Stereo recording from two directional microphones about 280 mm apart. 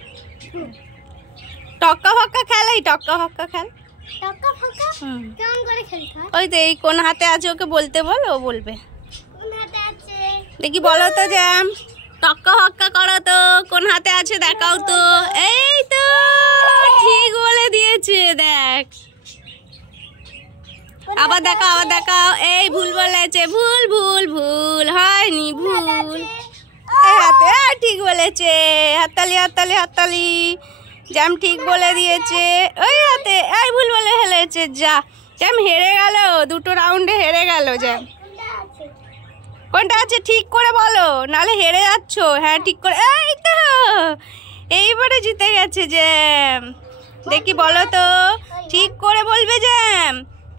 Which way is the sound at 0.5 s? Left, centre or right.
Left.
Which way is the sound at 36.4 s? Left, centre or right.
Centre.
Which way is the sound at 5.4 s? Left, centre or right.
Left.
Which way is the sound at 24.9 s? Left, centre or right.
Centre.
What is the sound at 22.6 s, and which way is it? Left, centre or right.
Music, centre.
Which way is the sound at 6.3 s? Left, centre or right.
Centre.